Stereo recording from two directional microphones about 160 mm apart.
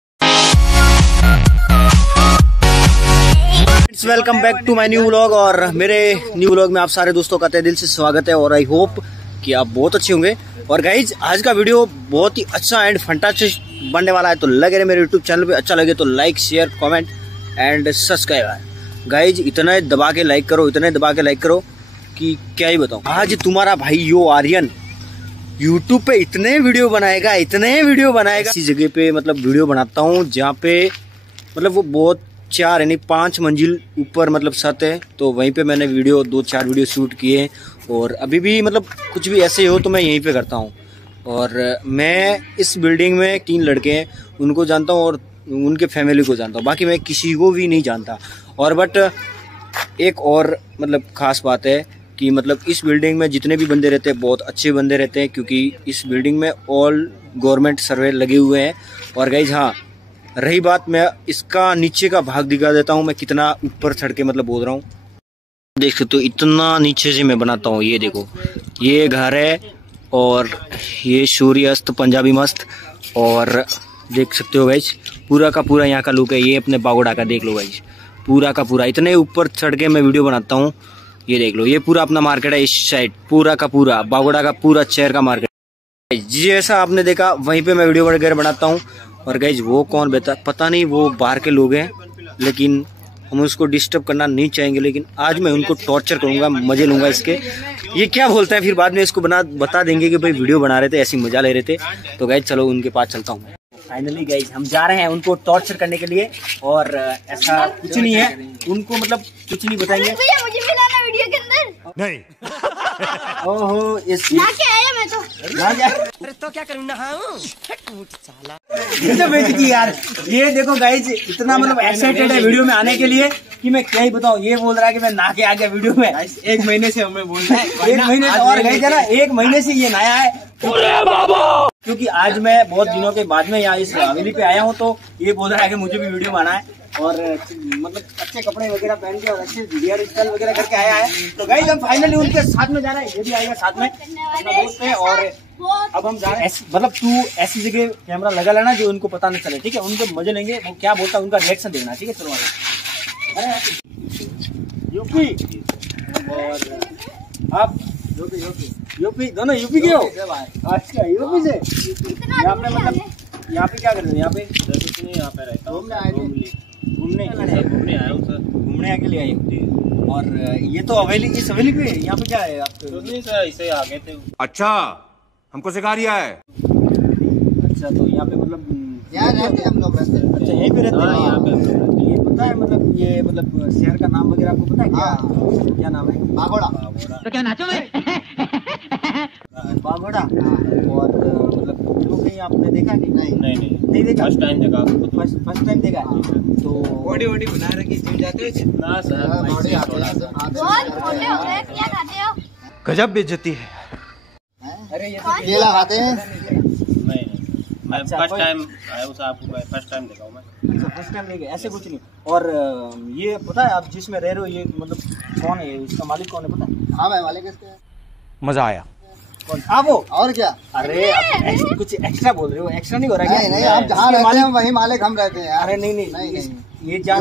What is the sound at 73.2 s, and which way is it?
Speech, 15° right (ahead or behind).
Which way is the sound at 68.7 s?
5° right (ahead or behind).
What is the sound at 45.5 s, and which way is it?
Speech, centre (ahead or behind).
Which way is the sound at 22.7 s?
Centre (ahead or behind).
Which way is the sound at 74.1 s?
5° right (ahead or behind).